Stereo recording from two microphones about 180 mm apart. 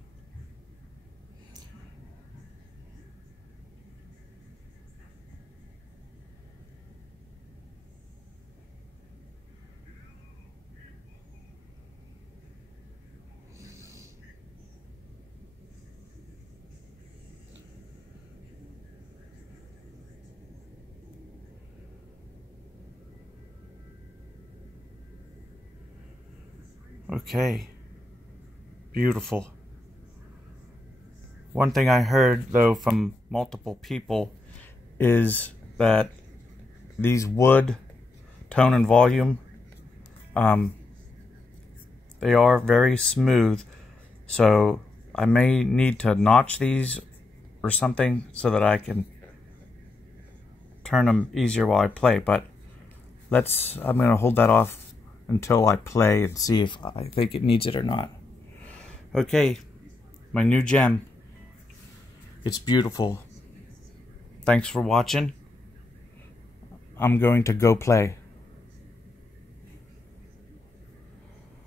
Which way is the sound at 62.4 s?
25° left (ahead or behind).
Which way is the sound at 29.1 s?
5° left (ahead or behind).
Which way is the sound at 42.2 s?
Centre (ahead or behind).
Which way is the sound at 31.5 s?
Centre (ahead or behind).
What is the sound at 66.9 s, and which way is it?
Speech, 10° left (ahead or behind).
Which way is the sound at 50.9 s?
5° left (ahead or behind).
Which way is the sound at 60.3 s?
5° left (ahead or behind).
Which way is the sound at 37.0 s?
15° left (ahead or behind).